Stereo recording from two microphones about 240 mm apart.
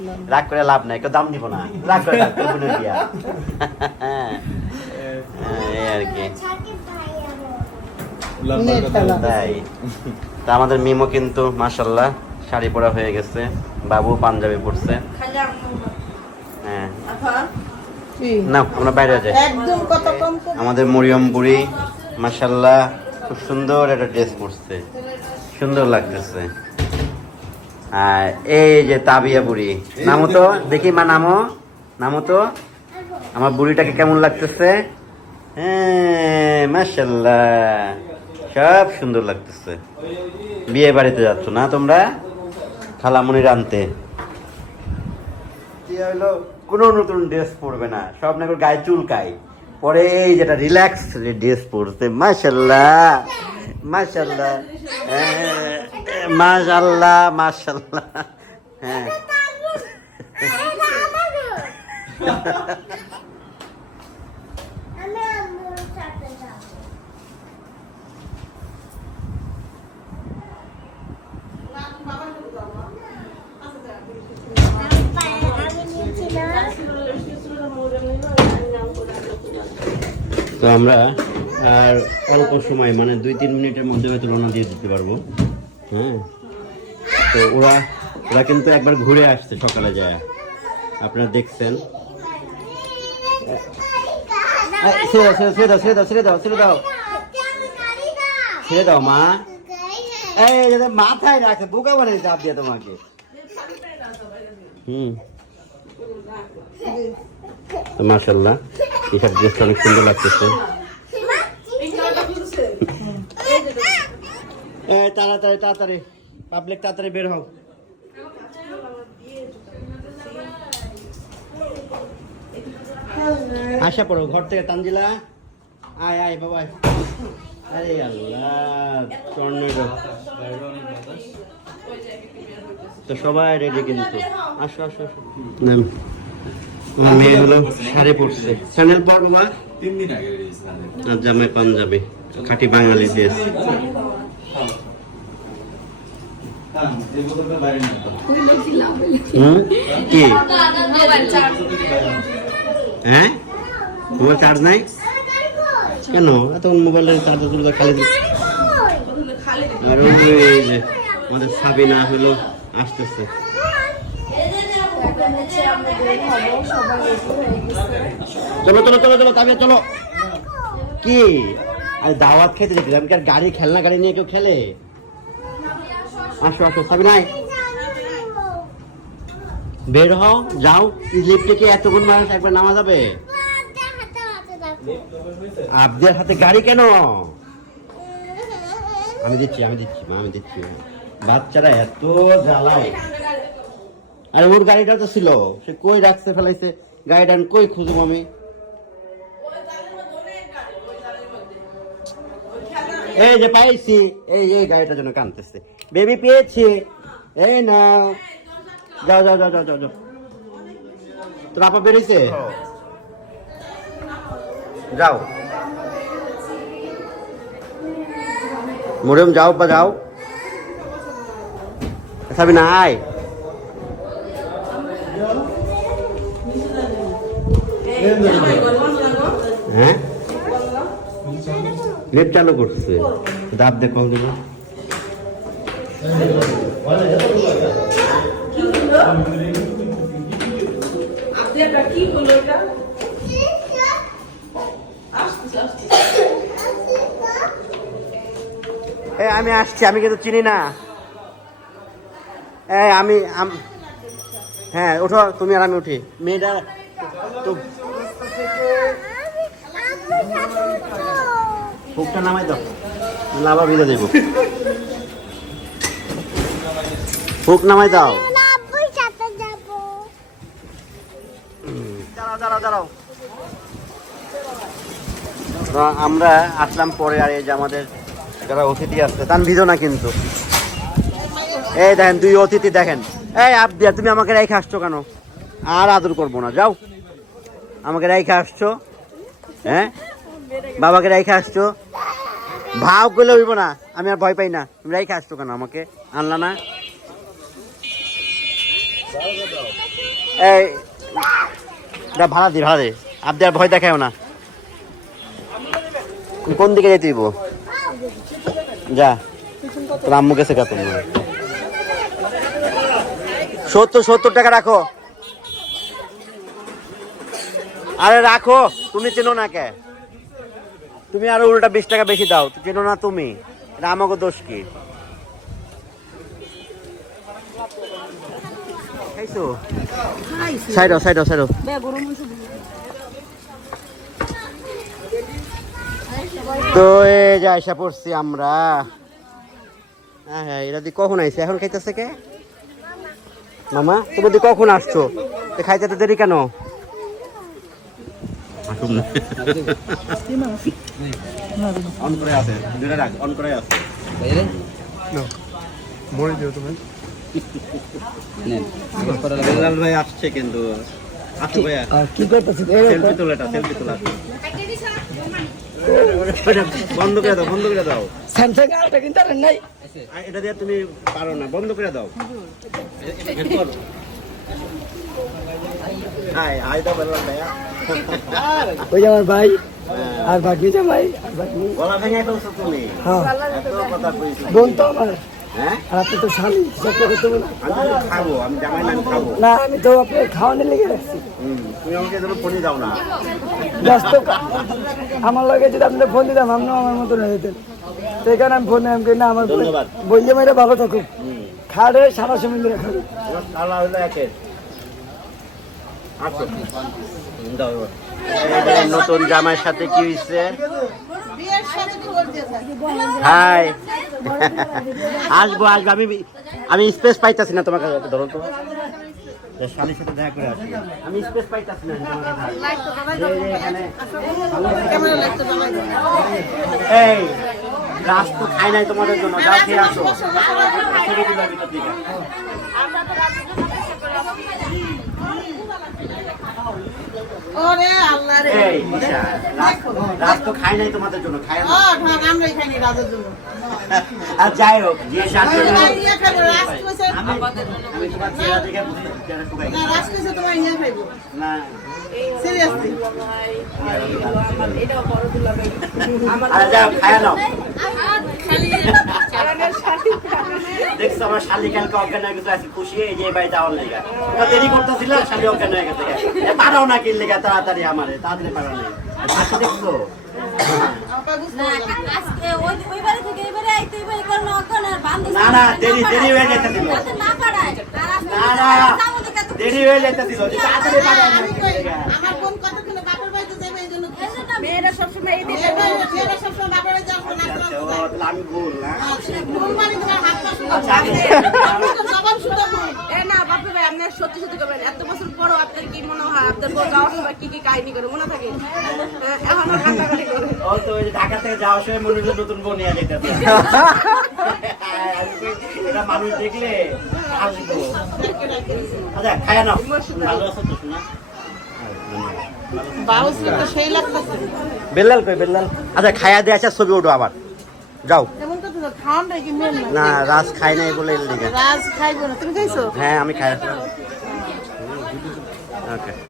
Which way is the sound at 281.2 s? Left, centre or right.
Right.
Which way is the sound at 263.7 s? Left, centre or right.
Right.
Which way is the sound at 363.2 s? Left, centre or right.
Centre.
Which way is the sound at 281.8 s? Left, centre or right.
Centre.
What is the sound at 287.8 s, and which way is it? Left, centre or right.
A man's voice, centre.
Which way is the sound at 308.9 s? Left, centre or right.
Centre.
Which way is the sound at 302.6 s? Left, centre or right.
Centre.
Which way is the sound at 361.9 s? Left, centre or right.
Left.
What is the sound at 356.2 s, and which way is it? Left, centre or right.
Speech, centre.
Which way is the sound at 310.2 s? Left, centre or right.
Centre.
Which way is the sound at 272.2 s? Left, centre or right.
Centre.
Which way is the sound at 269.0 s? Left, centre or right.
Centre.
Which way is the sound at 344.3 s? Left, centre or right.
Centre.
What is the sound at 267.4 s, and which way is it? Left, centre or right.
Speech, centre.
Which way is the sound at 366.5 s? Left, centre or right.
Centre.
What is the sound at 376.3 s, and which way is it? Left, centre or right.
Speech, centre.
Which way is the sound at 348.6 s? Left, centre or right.
Centre.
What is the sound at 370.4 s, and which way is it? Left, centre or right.
A man's voice, centre.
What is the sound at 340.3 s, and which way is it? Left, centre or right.
Speech, right.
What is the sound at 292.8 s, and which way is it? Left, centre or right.
A man's voice, centre.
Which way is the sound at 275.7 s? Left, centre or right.
Centre.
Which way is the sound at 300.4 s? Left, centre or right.
Centre.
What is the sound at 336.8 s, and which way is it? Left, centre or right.
Speech, centre.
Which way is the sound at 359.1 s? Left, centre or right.
Centre.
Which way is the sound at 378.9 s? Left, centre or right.
Centre.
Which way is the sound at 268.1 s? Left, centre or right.
Centre.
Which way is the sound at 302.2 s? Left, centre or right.
Centre.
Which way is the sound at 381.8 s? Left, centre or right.
Centre.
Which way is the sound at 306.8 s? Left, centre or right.
Centre.